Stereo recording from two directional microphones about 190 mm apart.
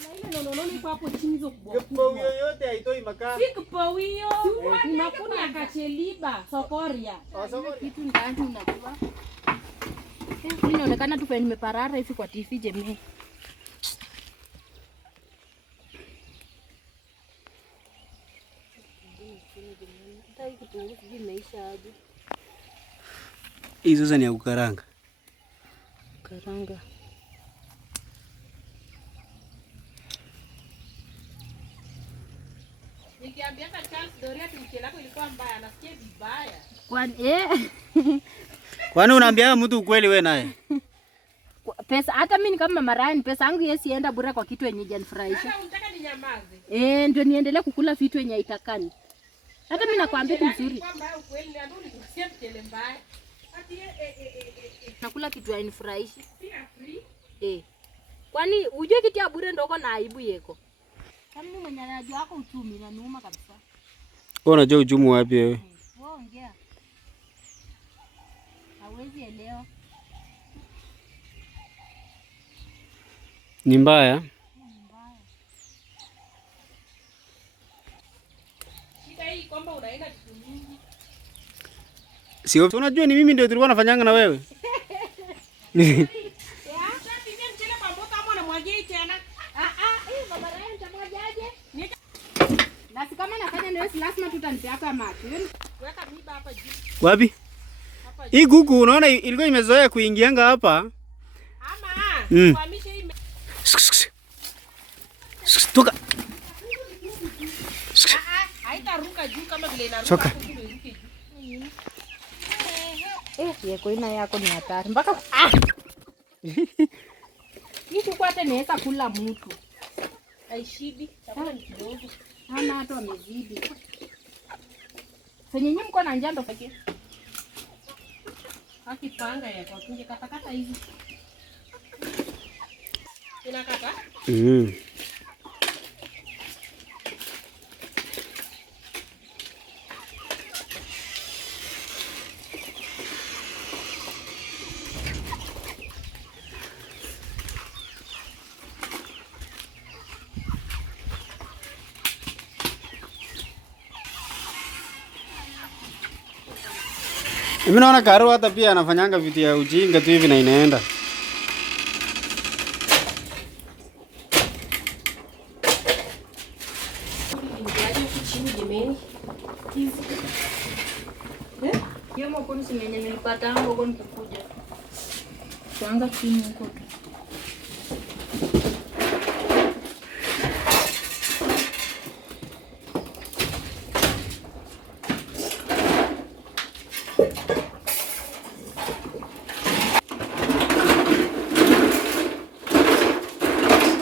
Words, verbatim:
Nono ni kwa pochimizo kubwa. Kipau yoyote haitoi makaa. Si kipau hiyo. Ni makuni ya kacheliba, sokoria. Kitu ndani unajua. Mimi naonekana tu penye nimeparara hivi kwa T V jamii. Hii sasa ni ya kukaranga. Karanga. Nikiambia hata chance Doria tumchela lako ilikuwa mbaya, nasikia vibaya. Kwani eh? Kwani unaambia mtu ukweli wewe naye? Pesa hata mimi kama marani pesa yangu yesi enda bure kwa kitu yenye janifurahisha. Sasa unataka ninyamaze? Eh, ndio niendelee kukula vitu yenye itakani. Hata mimi nakwambia tu mzuri. Kwa mbaya ukweli ndio nikusia mchele mbaya. Ati eh eh eh eh. Nakula kitu yanifurahisha. Pia free? Eh. Kwani unajua kitu ya bure ndio uko na aibu yeko? Kama mimi mwenye anajua wako uchumi na nuuma kabisa. Wewe unajua uchumi wapi wewe? Wewe ongea. Hawezi elewa. Ni mbaya? Ni mbaya. Shida hii kwamba unaenda kitu mingi. Sio, unajua ni mimi ndio tulikuwa nafanyanga na wewe. Yeah, sasa mimi mchele kwa mboga kama unamwagia tena. Ah ah, eh baba Ryan tamwajaje? Na si kama nafanya ndio lazima tutanipea hapa maji. Weka miba hapa juu. Wapi? Hapa juu. Hii kuku unaona ilikuwa imezoea kuingianga hapa. Ama mm. Kuhamisha hii. Toka. Ah ah, haitaruka juu kama vile inaruka huku iruke juu. Eh, yako ina yako ni hatari. Mpaka ah. Hiku kwa hata naweza kula mtu. Haishibi, chakula ni kidogo. Hana hata wamezidi. Senye nyinyi mko na njaa ndo pekee. Akipanga ya kwa kunje kata kata hizi. Inakata? Mm. Mimi naona Karo hata pia anafanyanga vitu ya ujinga tu hivi na inaenda. Eh? Hiyo mkono si mwenye nilipata ngo kwa nikuja. Tuanza chini huko.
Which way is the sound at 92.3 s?
20° left (ahead or behind).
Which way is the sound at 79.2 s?
40° left (ahead or behind).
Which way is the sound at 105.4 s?
5° left (ahead or behind).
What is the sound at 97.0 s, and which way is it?
Speech, 10° right (ahead or behind).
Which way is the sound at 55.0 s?
5° left (ahead or behind).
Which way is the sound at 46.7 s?
10° left (ahead or behind).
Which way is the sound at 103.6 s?
10° left (ahead or behind).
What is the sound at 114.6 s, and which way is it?
Speech, centre (ahead or behind).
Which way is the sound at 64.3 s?
5° left (ahead or behind).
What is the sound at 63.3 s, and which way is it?
Speech, 5° left (ahead or behind).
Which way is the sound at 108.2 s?
60° left (ahead or behind).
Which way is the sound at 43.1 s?
15° left (ahead or behind).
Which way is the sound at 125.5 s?
Centre (ahead or behind).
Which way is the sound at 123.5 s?
60° left (ahead or behind).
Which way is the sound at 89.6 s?
35° right (ahead or behind).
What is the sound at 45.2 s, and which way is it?
A woman's voice, 55° left (ahead or behind).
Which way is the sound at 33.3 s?
60° left (ahead or behind).